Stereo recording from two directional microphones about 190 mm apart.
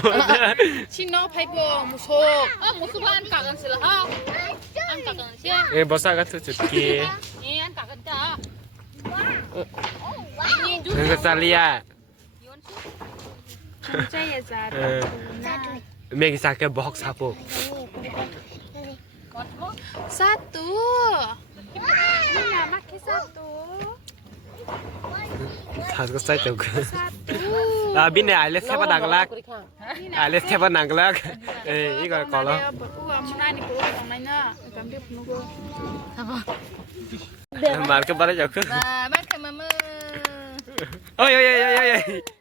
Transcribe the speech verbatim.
Chino paibo muso. Oh muso an kagan sila ha. An kagan siya. Eh basa ka tu cutki. Eh an kagan ta. Ini juga. Nggak salia. Saya zat. Megi sakit box apa? Satu. Mana makan satu? Harus saya juga. Ah, bini alis siapa nangglak? Alis siapa nangglak? Eh, ini kalau. Market pada juga. Market mama. Oh, ya ya ya ya.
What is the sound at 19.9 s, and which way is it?
Speech, 30° left (ahead or behind).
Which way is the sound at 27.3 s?
55° left (ahead or behind).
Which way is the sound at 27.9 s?
15° right (ahead or behind).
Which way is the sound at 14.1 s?
60° left (ahead or behind).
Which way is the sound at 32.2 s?
55° left (ahead or behind).